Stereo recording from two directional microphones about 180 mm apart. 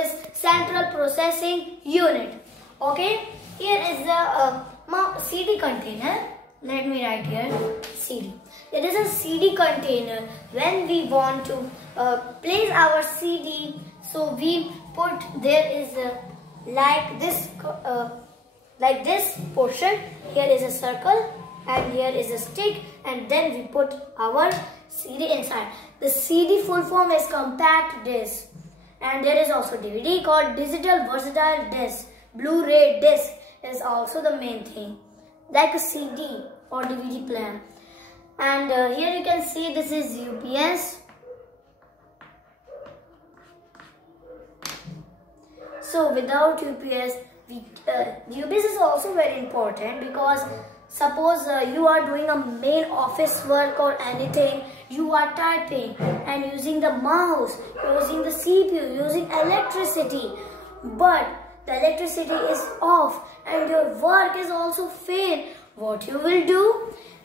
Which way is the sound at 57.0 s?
15° right (ahead or behind).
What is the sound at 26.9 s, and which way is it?
A woman's voice, 15° right (ahead or behind).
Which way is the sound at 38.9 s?
5° left (ahead or behind).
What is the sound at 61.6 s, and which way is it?
A woman's voice, 15° right (ahead or behind).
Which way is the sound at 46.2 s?
15° right (ahead or behind).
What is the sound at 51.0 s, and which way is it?
A woman's voice, 10° right (ahead or behind).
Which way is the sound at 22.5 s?
15° right (ahead or behind).